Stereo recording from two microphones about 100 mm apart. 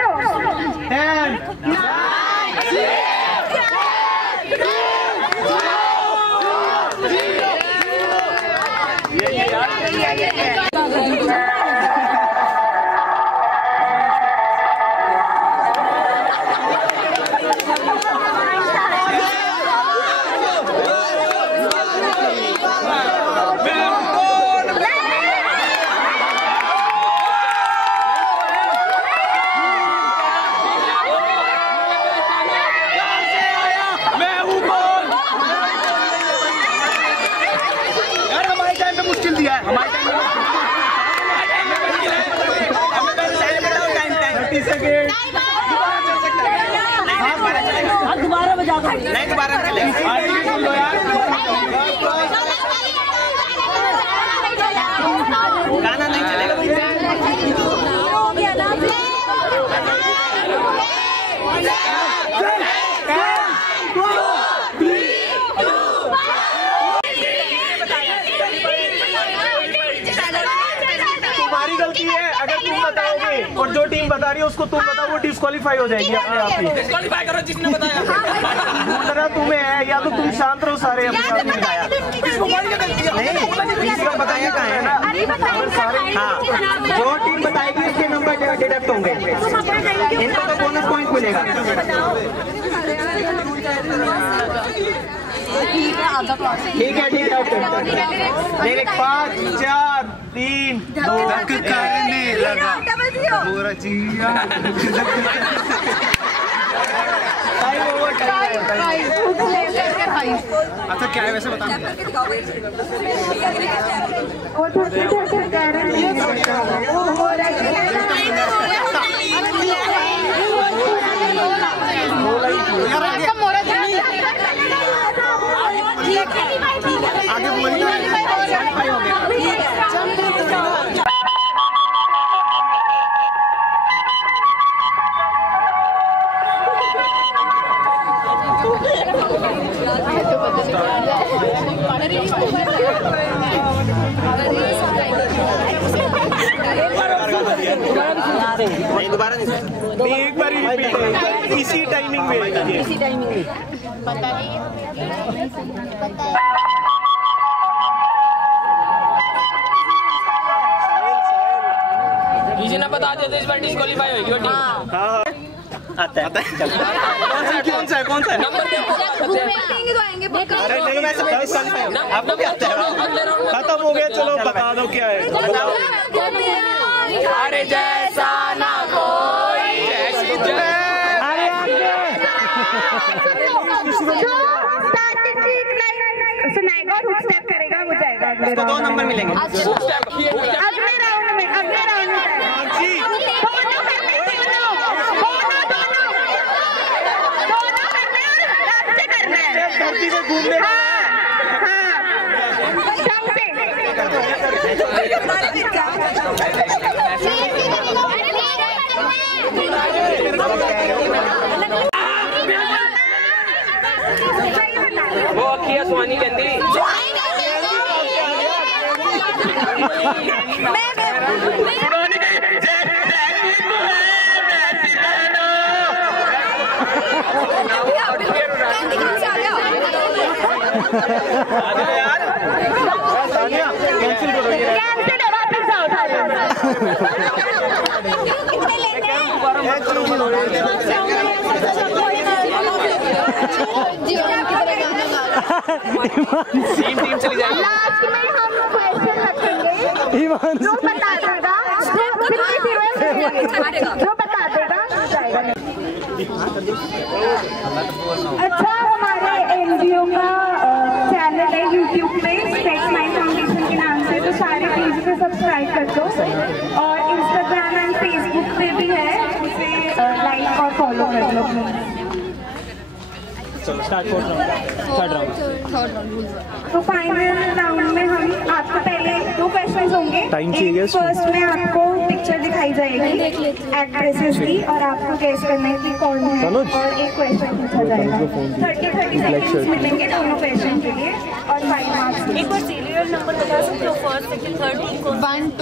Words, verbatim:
ten, nine, six, दोबारा बजा दो नहीं दोबारा चलेगा गाना नहीं चलेगा तुम्हारी गलती है अगर तुम बताओगे और जो टीम बता रही है उसको तुम बताओ वो डिस्क्वालीफाई हो जाएगी अपने आप ही। डिस्क्वालीफाई करो जिसने बताया। दूसरा तुम्हें है या तो तुम शांत रहो सारे अपने साथ में बताया नहीं इसका बताया कहाँ है ना हाँ जो टीम बताएगी उसके नंबर डिडक्ट होंगे इनको तो बोनस पॉइंट मिलेगा। ठीक है ठीक है ठीक है ओके पाँच चार तीन दो करने लगा पूरा जिया अच्छा क्या है वैसे बता आगे बोलिए नहीं दोबारा नहीं नहीं एक बार इसी टाइमिंग में इसी टाइमिंग में पता नहीं किसी ने बता दिया तो इस बार डिस्क्वालीफाई होगी टीम। हाँ आता है कौन सा है कौन सा है नंबर आपको क्या आता है खत्म हो गया चलो बता दो क्या है अरे जैसा ना कोई सुनाएगा और हुक स्टेप करेगा वो जाएगा उसको दो नंबर मिलेंगे अगले राउंड में अगले राउंड में धरती पे घूमने वो अखिया सुहानी कहती यार कैंसिल करो टीम टीम चली जाएगी लास्ट में हम क्वेश्चन रखेंगे जो बता देगा जो बता देगा अच्छा हमारे एनजीओ का चैनल है यूट्यूब पे स्टेट माइंड फाउंडेशन के नाम से तो सारे पेज पे सब्सक्राइब कर दो और इंस्टाग्राम एंड फेसबुक पे भी है उसे लाइक और फॉलो कर लो। चलो start fourth round third round third round तो फाइनल राउंड में हम आपको पहले दो क्वेश्चंस होंगे फर्स्ट में आपको पिक्चर दिखाई जाएगी एक्ट्रेसेस की और आपको गेस करना है कि कौन है और एक क्वेश्चन पूछा जाएगा थर्टी थर्टी सेकंड्स मिलेंगे दोनों क्वेश्चन के लिए और फाइव मार्क्स। एक बार सीरियल नंबर बता सकते हो फर्स्ट सेकंड थर्ड कौन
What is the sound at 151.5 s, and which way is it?
Speech, 30° right (ahead or behind).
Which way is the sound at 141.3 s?
45° left (ahead or behind).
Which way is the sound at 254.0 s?
40° right (ahead or behind).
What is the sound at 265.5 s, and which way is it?
Speech, 20° left (ahead or behind).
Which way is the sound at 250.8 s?
40° right (ahead or behind).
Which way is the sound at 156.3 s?
20° right (ahead or behind).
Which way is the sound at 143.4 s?
35° left (ahead or behind).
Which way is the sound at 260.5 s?
Centre (ahead or behind).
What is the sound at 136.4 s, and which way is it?
Siren, 30° right (ahead or behind).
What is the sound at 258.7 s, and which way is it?
Chatter, 15° left (ahead or behind).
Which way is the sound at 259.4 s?
20° left (ahead or behind).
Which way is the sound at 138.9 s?
55° left (ahead or behind).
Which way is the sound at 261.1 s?
20° left (ahead or behind).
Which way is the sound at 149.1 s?
35° left (ahead or behind).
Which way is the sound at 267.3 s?
25° left (ahead or behind).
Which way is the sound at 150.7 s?
25° right (ahead or behind).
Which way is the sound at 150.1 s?
30° right (ahead or behind).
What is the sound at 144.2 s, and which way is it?
Chatter, 50° left (ahead or behind).